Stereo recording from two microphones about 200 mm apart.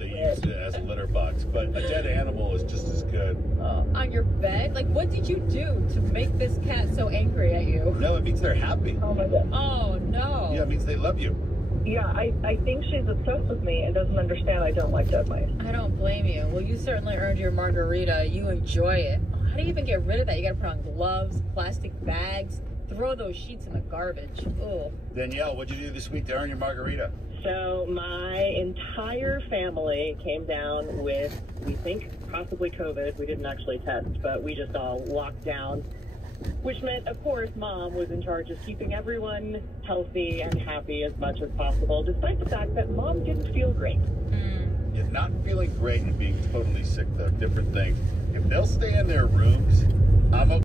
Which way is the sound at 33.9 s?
30° right (ahead or behind).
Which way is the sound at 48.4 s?
30° right (ahead or behind).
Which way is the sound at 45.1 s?
30° right (ahead or behind).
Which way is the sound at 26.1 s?
30° right (ahead or behind).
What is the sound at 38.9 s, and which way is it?
Speech, 30° right (ahead or behind).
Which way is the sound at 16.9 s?
30° right (ahead or behind).